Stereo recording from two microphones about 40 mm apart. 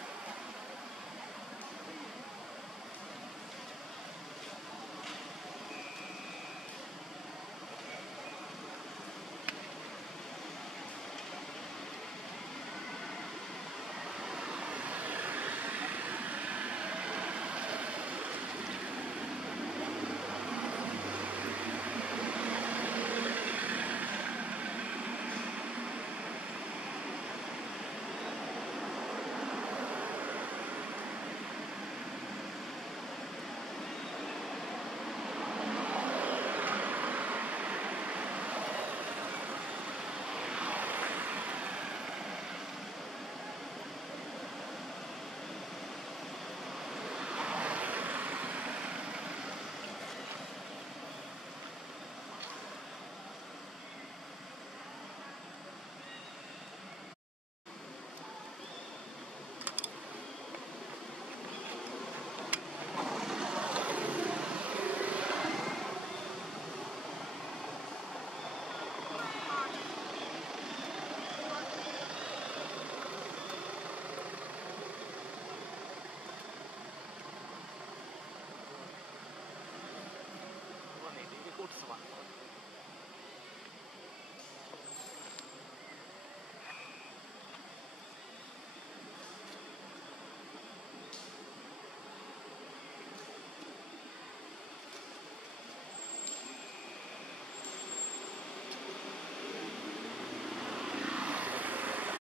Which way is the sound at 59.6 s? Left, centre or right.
Right.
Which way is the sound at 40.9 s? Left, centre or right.
Right.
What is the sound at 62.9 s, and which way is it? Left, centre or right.
Vehicle, centre.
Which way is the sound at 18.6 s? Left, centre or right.
Right.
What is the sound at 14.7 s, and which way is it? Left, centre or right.
Vehicle, right.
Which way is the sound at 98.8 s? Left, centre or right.
Left.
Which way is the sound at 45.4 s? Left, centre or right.
Centre.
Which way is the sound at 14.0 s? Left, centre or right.
Centre.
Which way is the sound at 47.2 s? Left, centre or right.
Right.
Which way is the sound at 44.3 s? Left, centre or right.
Centre.